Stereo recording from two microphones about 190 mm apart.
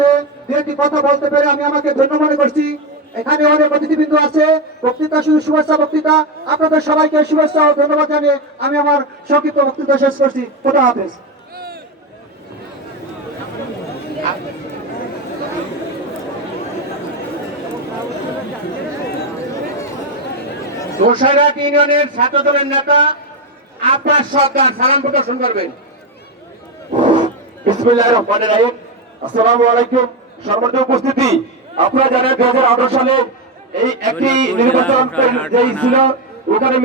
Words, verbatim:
একটি কথা বলতে পেরে আমি আমাকে ধন্য মনে করছি। এখানে অনেক অতিথিবৃন্দ আছে, বক্তৃতা শুধু শুভেচ্ছা বক্তৃতা। আপনাদের সবাইকে শুভেচ্ছা ও ধন্যবাদ জানিয়ে আমি আমার সংক্ষিপ্ত বক্তৃতা শেষ করছি। খোদা হাফেজ। গোসাইরহাট ইউনিয়নের ছাত্র দলের নেতা আব্বাস সরকার সালাম প্রদর্শন করবেন। বিসমিল্লাহির রহমানির রহিম। আসসালামু আলাইকুম। সম্মানিত উপস্থিতি, আপনারা জানেন দুই হাজার আঠারো সালে এই একটি নির্বাচন যেই ছিল ওখানে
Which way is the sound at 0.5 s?
45° right (ahead or behind).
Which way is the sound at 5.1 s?
60° right (ahead or behind).